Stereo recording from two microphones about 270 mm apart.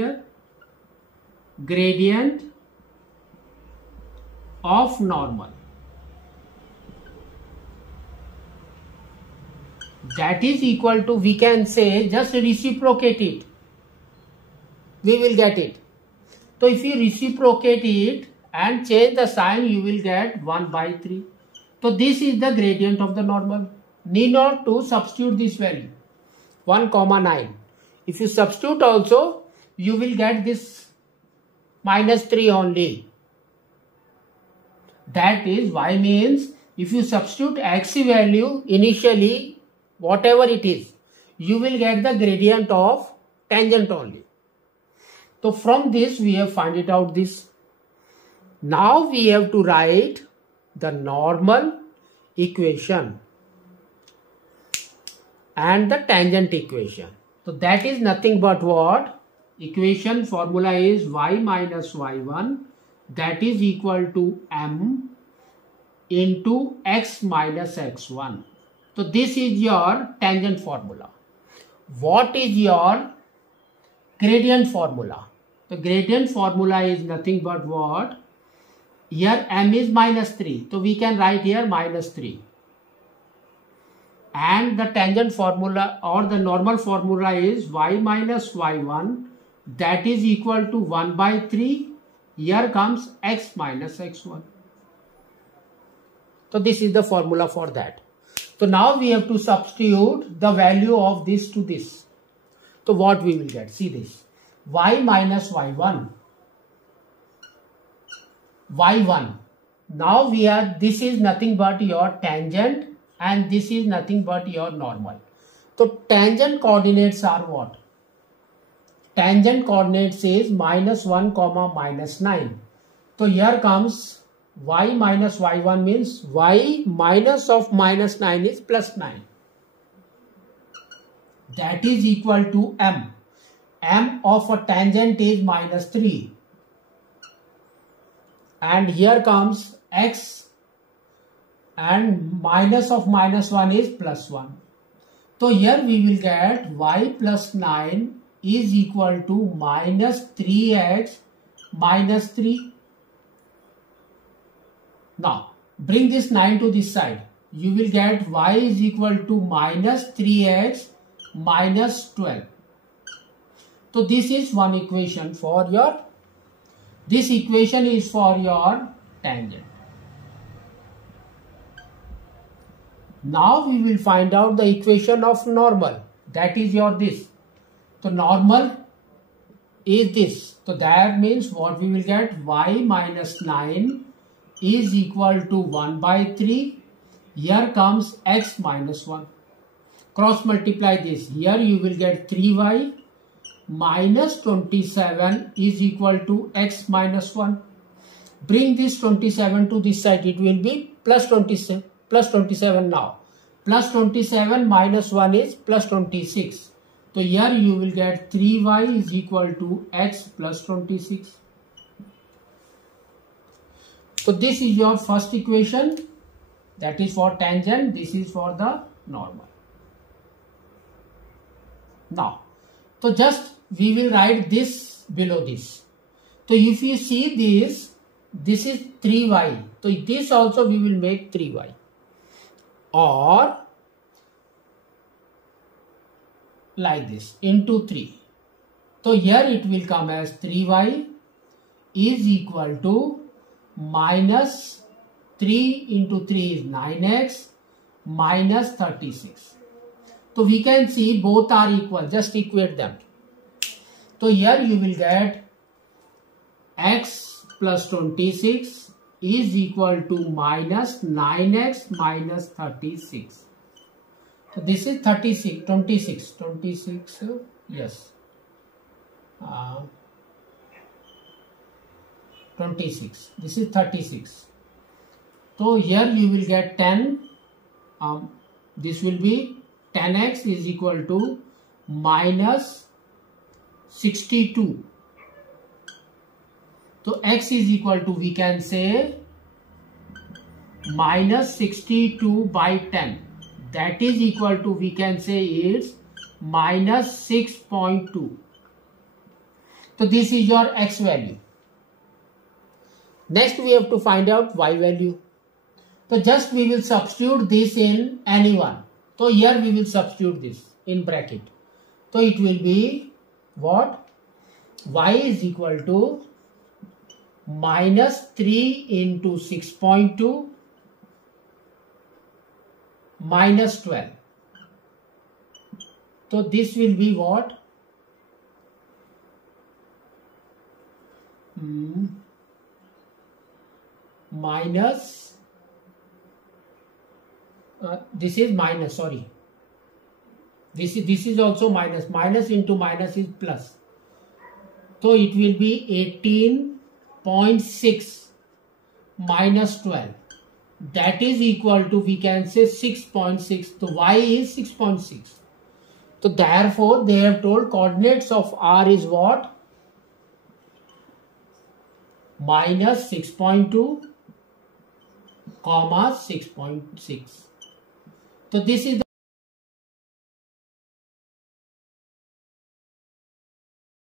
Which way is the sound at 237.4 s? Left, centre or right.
Centre.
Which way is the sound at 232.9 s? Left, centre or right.
Centre.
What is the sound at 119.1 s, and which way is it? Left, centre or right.
Speech, centre.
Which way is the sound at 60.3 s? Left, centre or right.
Centre.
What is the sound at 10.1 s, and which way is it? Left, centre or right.
Speech, centre.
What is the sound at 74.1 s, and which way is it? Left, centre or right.
Speech, centre.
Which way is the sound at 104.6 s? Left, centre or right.
Centre.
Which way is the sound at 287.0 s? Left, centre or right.
Centre.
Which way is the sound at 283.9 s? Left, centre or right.
Centre.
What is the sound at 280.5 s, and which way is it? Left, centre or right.
Speech, centre.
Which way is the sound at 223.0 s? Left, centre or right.
Centre.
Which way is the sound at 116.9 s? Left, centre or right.
Centre.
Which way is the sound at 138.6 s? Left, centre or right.
Centre.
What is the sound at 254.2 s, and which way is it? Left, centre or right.
A woman's voice, centre.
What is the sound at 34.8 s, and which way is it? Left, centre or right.
Speech, centre.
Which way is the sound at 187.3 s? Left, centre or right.
Centre.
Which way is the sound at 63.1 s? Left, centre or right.
Centre.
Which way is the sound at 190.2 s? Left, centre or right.
Centre.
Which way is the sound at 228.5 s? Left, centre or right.
Right.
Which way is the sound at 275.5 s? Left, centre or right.
Centre.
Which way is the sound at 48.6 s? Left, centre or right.
Centre.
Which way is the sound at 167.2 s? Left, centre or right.
Centre.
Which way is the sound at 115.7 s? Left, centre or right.
Centre.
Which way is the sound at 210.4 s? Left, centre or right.
Centre.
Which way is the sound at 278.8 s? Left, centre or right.
Centre.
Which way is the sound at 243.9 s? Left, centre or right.
Centre.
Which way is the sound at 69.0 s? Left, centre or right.
Centre.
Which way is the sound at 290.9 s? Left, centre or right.
Centre.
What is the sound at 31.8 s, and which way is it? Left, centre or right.
Speech, centre.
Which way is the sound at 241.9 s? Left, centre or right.
Centre.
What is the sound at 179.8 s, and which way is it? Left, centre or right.
A man's voice, centre.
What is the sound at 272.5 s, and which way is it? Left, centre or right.
Speech, centre.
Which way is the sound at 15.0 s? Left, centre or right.
Centre.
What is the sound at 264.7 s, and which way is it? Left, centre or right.
Speech, centre.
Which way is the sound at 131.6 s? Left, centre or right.
Centre.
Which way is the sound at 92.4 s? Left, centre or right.
Centre.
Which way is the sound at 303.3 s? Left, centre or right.
Centre.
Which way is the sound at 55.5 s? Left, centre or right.
Centre.